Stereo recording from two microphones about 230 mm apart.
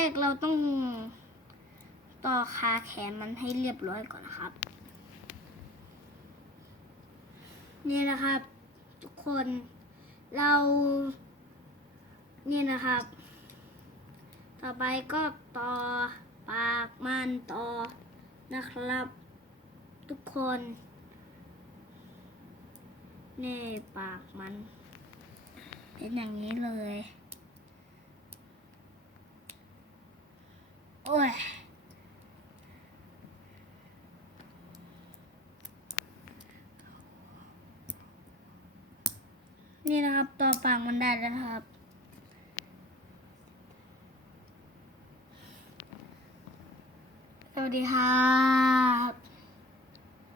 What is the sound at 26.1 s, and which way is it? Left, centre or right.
Speech, right.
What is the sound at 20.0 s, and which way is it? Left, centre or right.
Speech, centre.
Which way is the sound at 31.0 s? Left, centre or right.
Right.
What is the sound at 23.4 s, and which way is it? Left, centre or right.
Speech, centre.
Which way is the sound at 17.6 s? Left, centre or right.
Right.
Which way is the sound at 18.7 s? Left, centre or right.
Centre.